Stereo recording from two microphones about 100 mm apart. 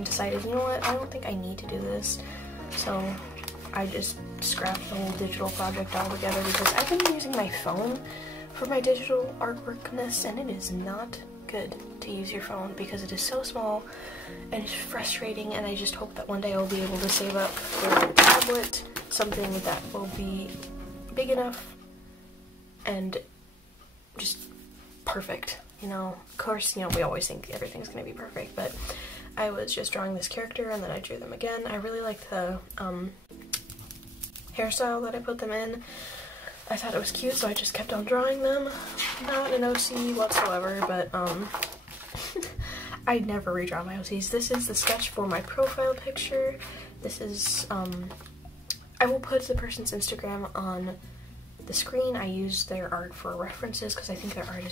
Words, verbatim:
decided, you know what, I don't think I need to do this. So I just scrapped the whole digital project altogether because I've been using my phone for my digital artworkness, and it is not good to use your phone because it is so small and it's frustrating, and I just hope that one day I'll be able to save up for a tablet, something that will be big enough and just perfect, you know. Of course, you know, we always think everything's gonna be perfect, but I was just drawing this character and then I drew them again. I really liked the um, hairstyle that I put them in. I thought it was cute, so I just kept on drawing them. Not an O C whatsoever, but um, I never redraw my O Cs. This is the sketch for my profile picture. This is, um, I will put the person's Instagram on the screen. I use their art for references because I think their art is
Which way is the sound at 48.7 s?
25° left (ahead or behind).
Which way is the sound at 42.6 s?
20° left (ahead or behind).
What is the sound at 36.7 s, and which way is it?
Speech, 20° left (ahead or behind).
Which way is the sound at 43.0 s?
Centre (ahead or behind).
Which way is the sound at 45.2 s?
20° left (ahead or behind).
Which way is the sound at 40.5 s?
20° left (ahead or behind).